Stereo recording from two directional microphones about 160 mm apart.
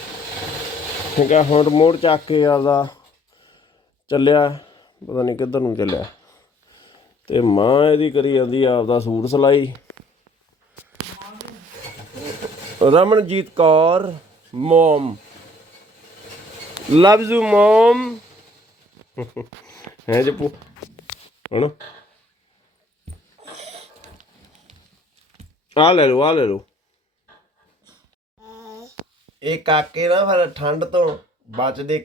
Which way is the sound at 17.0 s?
25° right (ahead or behind).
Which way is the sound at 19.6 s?
20° left (ahead or behind).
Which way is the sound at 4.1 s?
30° left (ahead or behind).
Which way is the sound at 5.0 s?
25° left (ahead or behind).